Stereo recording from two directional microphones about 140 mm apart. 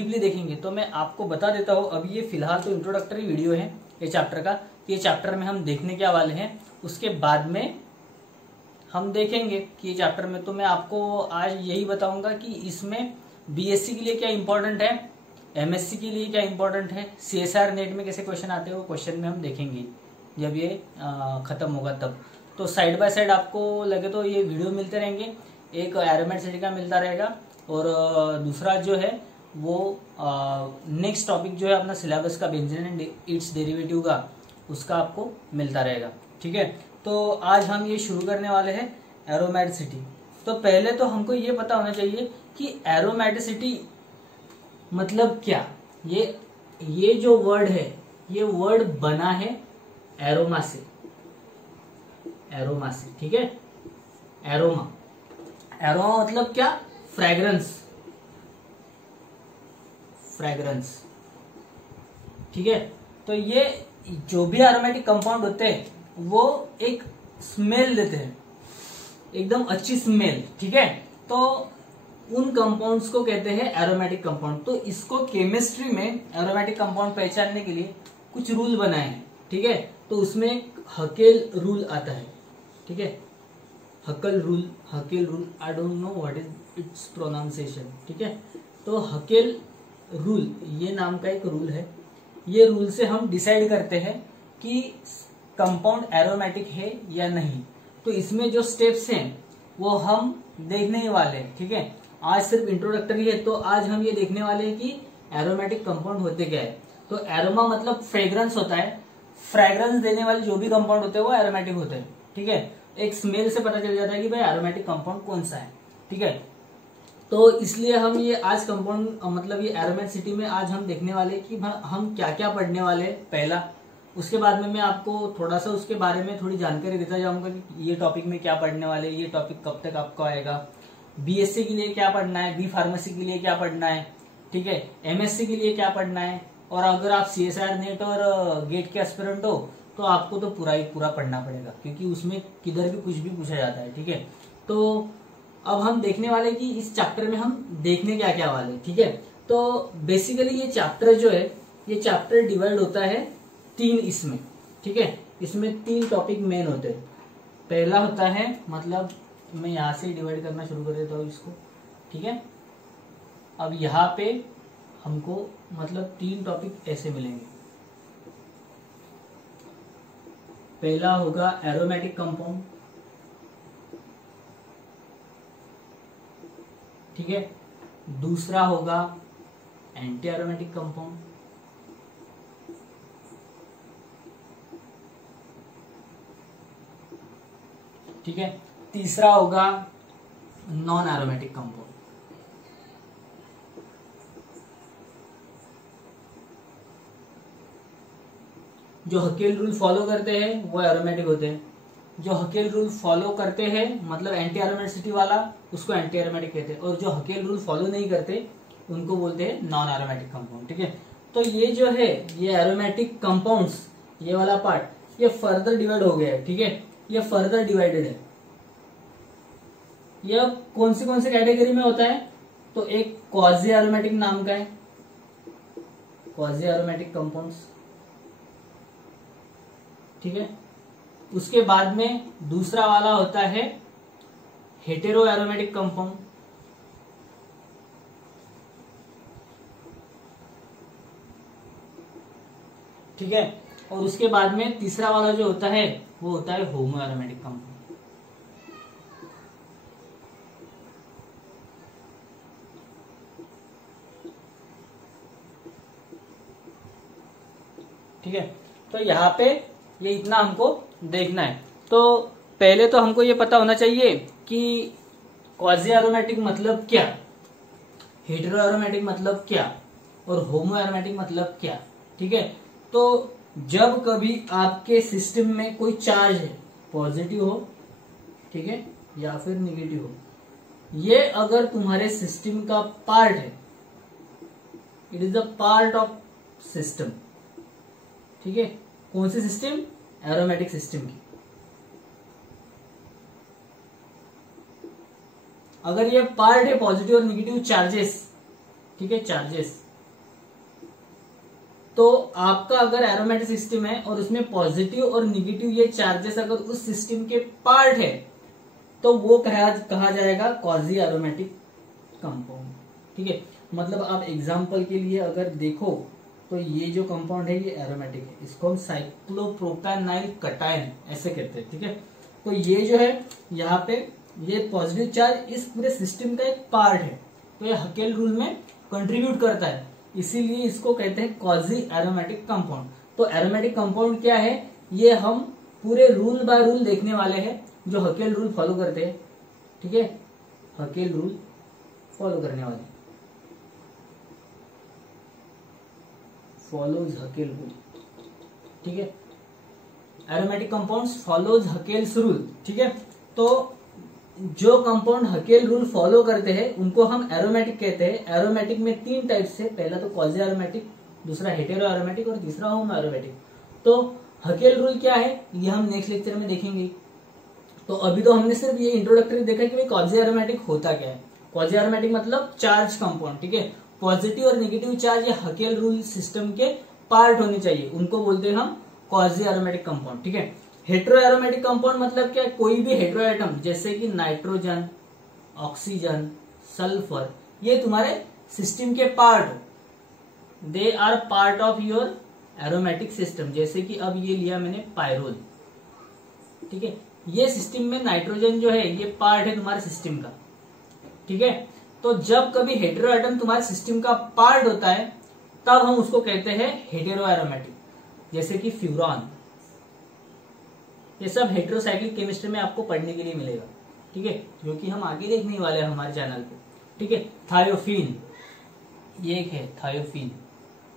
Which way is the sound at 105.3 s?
5° left (ahead or behind).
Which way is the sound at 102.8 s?
5° left (ahead or behind).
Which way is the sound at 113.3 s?
5° left (ahead or behind).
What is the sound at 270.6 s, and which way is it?
A man's voice, 25° left (ahead or behind).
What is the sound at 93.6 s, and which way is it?
Speech, 15° left (ahead or behind).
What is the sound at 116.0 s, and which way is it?
Speech, 15° left (ahead or behind).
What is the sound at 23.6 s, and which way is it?
A woman's voice, centre (ahead or behind).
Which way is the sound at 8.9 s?
Centre (ahead or behind).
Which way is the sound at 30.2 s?
5° right (ahead or behind).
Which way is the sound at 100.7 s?
15° left (ahead or behind).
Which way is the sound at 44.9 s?
Centre (ahead or behind).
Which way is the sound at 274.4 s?
15° left (ahead or behind).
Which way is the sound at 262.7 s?
Centre (ahead or behind).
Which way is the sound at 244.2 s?
Centre (ahead or behind).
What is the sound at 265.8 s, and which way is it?
Speech, centre (ahead or behind).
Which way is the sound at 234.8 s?
Centre (ahead or behind).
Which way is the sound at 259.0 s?
25° left (ahead or behind).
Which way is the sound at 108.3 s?
10° left (ahead or behind).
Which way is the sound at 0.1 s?
Centre (ahead or behind).